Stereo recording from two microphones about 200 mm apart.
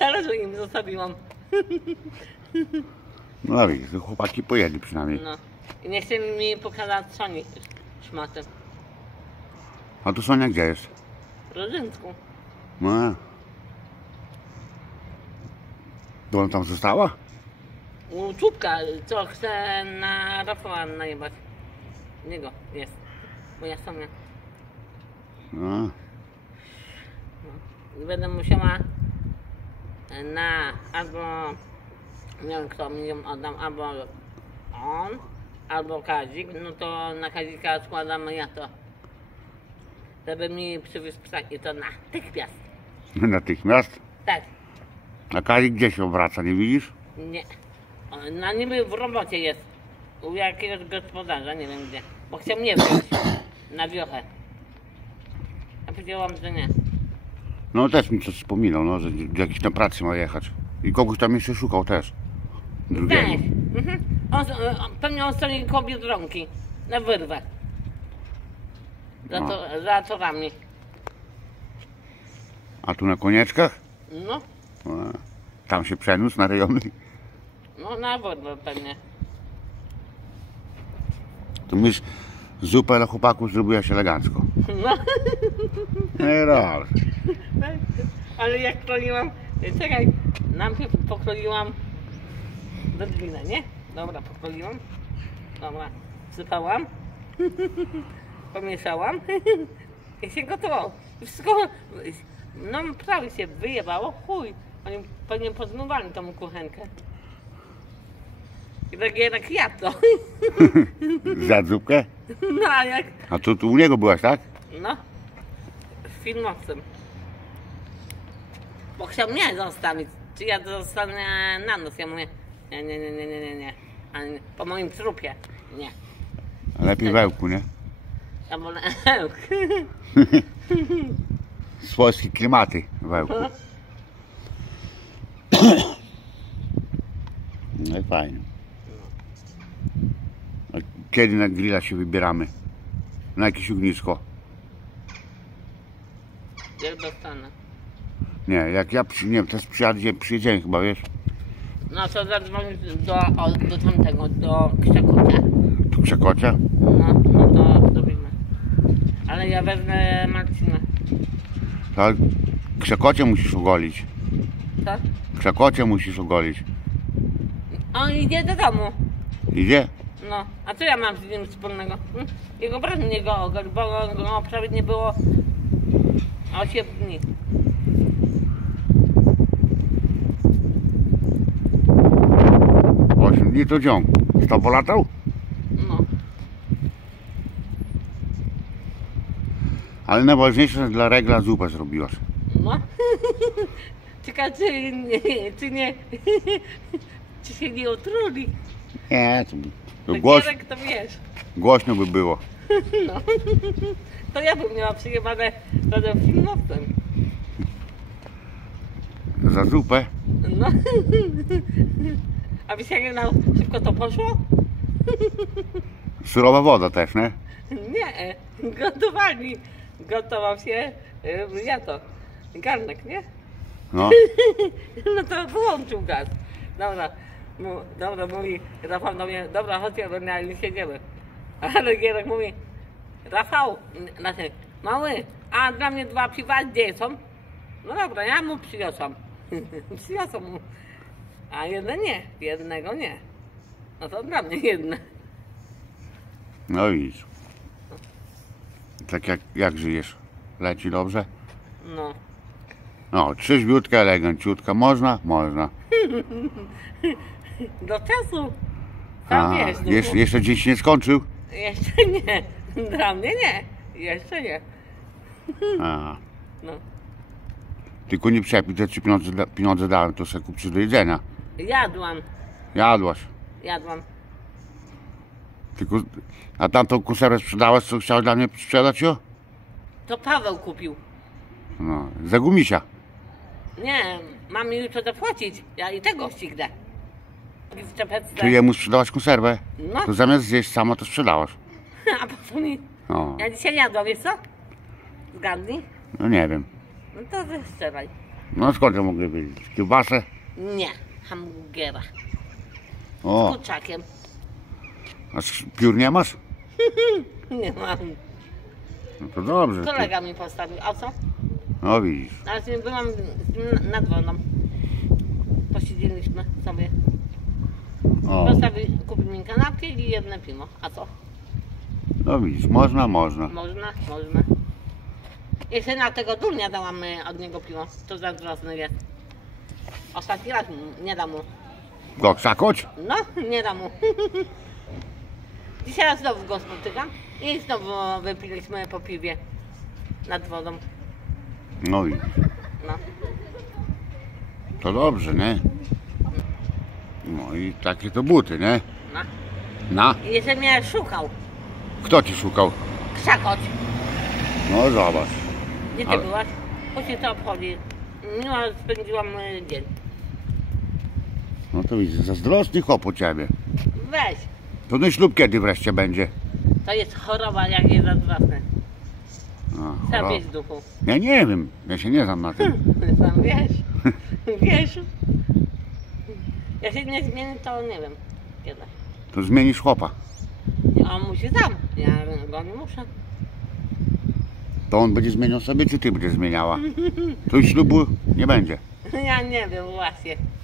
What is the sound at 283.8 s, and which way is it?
Speech, 5° right (ahead or behind).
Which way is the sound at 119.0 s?
Centre (ahead or behind).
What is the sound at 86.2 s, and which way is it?
Speech, 20° left (ahead or behind).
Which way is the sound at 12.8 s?
20° left (ahead or behind).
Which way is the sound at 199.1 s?
20° left (ahead or behind).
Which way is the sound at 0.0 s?
5° left (ahead or behind).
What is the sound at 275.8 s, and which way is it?
Speech, centre (ahead or behind).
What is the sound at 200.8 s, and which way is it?
Speech, centre (ahead or behind).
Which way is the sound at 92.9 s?
Centre (ahead or behind).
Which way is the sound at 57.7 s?
Centre (ahead or behind).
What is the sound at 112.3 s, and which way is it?
Speech, 5° right (ahead or behind).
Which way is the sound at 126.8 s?
15° left (ahead or behind).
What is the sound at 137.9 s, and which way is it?
Speech, 25° left (ahead or behind).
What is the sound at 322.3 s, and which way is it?
Speech, 5° left (ahead or behind).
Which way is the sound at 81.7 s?
25° left (ahead or behind).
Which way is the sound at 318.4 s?
Centre (ahead or behind).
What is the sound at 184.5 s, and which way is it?
Speech, 10° left (ahead or behind).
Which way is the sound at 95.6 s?
Centre (ahead or behind).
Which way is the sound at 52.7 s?
25° right (ahead or behind).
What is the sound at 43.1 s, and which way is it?
Speech, 5° left (ahead or behind).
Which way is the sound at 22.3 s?
5° right (ahead or behind).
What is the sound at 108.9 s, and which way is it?
Speech, centre (ahead or behind).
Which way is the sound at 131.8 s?
25° left (ahead or behind).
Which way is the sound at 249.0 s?
Centre (ahead or behind).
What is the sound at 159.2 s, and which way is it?
Speech, 5° right (ahead or behind).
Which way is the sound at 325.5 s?
5° left (ahead or behind).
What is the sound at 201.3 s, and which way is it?
Speech, 15° left (ahead or behind).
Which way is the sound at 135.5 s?
30° left (ahead or behind).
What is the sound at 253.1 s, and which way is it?
Speech, centre (ahead or behind).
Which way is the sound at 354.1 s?
45° left (ahead or behind).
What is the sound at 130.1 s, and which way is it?
Speech, 20° left (ahead or behind).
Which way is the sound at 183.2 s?
5° left (ahead or behind).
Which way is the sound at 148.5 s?
15° left (ahead or behind).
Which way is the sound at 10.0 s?
10° left (ahead or behind).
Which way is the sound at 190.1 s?
15° left (ahead or behind).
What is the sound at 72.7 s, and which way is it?
Speech, 10° left (ahead or behind).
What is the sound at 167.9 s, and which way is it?
A man's voice, 5° right (ahead or behind).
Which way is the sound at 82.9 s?
15° left (ahead or behind).